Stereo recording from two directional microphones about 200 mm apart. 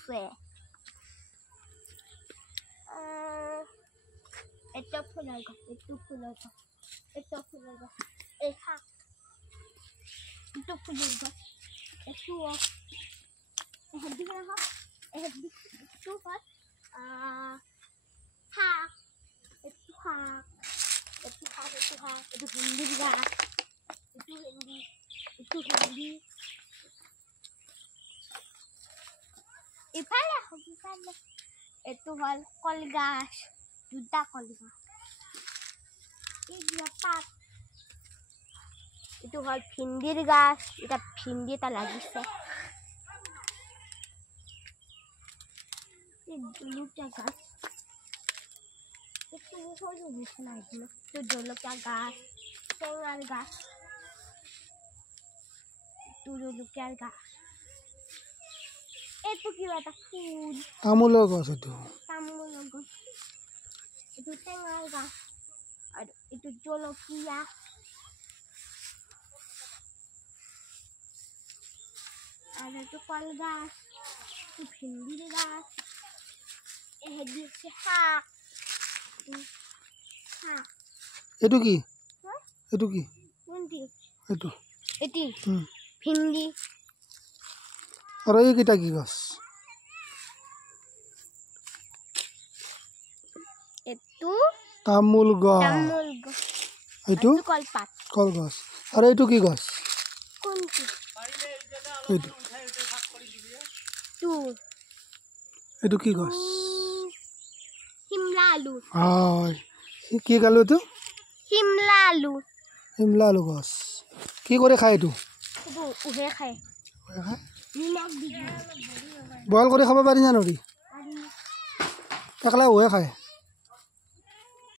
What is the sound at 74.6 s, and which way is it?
Child singing, 30° right (ahead or behind).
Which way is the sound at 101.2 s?
60° right (ahead or behind).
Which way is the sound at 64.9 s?
60° right (ahead or behind).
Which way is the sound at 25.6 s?
50° right (ahead or behind).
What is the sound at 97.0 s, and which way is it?
Speech, 25° left (ahead or behind).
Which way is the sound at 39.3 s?
15° left (ahead or behind).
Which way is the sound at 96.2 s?
35° right (ahead or behind).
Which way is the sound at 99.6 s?
55° right (ahead or behind).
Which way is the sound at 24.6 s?
60° right (ahead or behind).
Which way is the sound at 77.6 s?
15° left (ahead or behind).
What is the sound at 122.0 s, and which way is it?
Speech, 25° left (ahead or behind).